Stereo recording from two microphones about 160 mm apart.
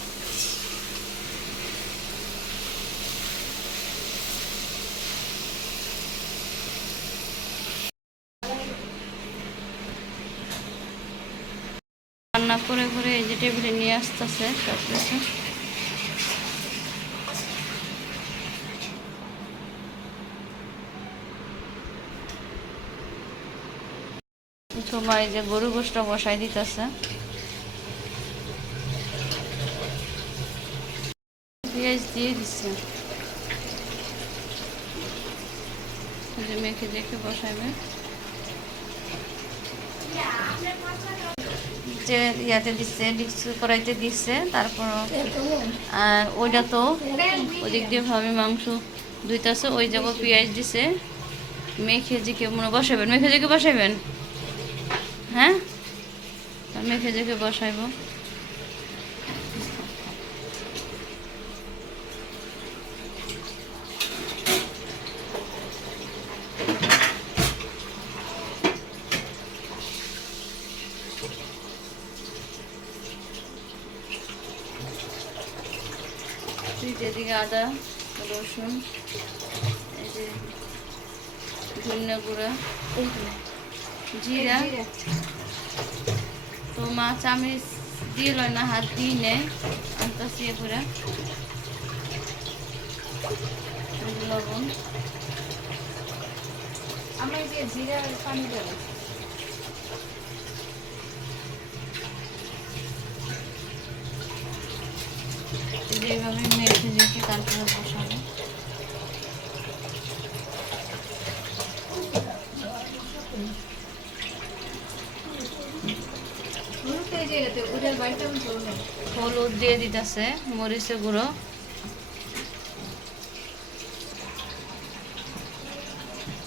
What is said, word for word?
রান্না করে করে এই যে টেবিলে নিয়ে আসতেছে সব কিছু। সবাই যে গরু গোশত বসাই দিতেছে, পেঁয়াজ দিয়ে দিচ্ছে, মেখে দেখে বসাইবে। যে ইয়াতে দিচ্ছে কড়াইতে দিচ্ছে, তারপর আর ওইটা তো ওদিক দিয়ে ভাবে মাংস ধুইতেছে, ওই যাব পেঁয়াজ দিছে, মেখে জিকে মনে বসাবেন, মেখে জিকে বসাবেন, হ্যাঁ মেখে জিকে বসাইব। এদিকে আদা রসুন, এই যে ধনিয়া গুঁড়া, জিরা, তো মা চামচ দিয়ে লয় না, হাত দিয়ে নেয় আনতাছি করে, লবণ, আমি দিয়ে জিরা পানি দেবো, এইভাবে মেখে রেখে তারপরে বসাবো। হলুদ দিয়ে দিতেছে, মরিচের গুঁড়ো,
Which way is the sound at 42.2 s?
Centre (ahead or behind).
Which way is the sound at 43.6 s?
5° left (ahead or behind).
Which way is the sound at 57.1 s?
Centre (ahead or behind).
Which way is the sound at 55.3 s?
Centre (ahead or behind).